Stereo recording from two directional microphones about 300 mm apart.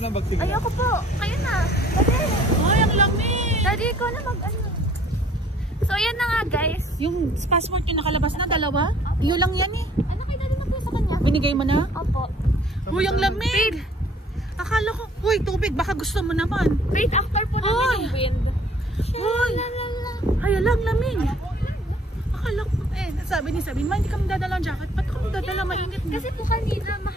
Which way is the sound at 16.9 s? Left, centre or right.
Left.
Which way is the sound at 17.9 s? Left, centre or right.
Centre.